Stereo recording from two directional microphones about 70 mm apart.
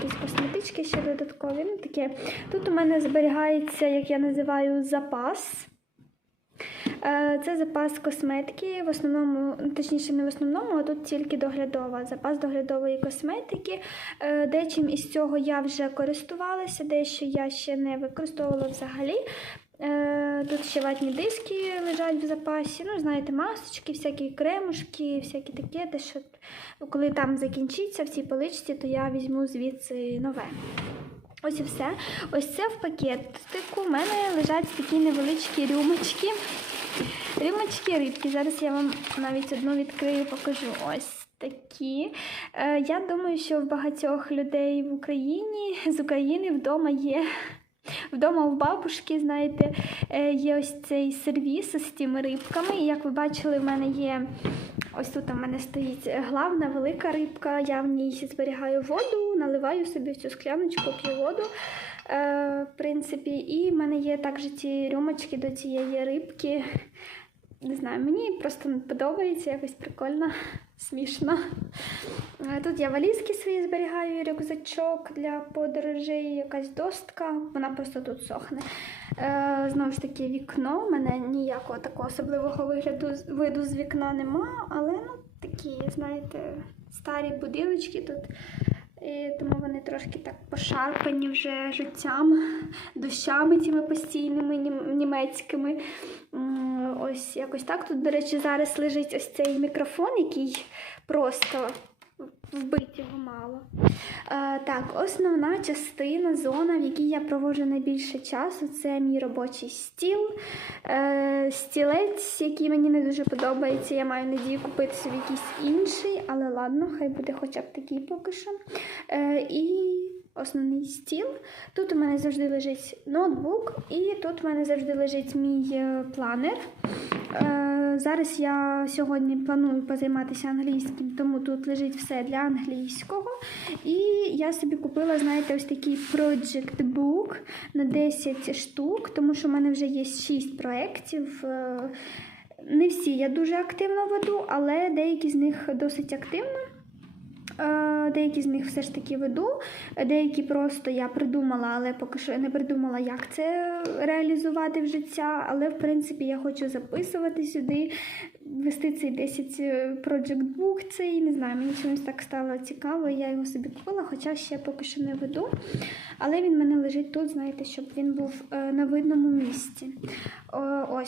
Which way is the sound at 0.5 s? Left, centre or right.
Right.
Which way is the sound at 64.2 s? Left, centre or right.
Centre.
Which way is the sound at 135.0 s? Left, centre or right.
Right.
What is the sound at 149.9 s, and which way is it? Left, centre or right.
Speech, right.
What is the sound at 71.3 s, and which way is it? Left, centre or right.
Speech, right.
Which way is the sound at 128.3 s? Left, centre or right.
Right.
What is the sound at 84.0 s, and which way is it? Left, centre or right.
Speech, right.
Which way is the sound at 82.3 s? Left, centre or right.
Right.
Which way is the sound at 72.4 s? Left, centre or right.
Right.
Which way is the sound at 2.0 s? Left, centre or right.
Right.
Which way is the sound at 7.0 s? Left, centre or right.
Right.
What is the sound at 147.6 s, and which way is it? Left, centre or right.
Speech, right.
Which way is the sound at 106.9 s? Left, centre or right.
Right.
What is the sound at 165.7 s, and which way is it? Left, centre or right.
Speech, right.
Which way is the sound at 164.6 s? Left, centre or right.
Right.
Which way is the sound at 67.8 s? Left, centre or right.
Right.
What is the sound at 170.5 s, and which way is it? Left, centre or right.
Speech, right.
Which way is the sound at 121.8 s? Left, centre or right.
Right.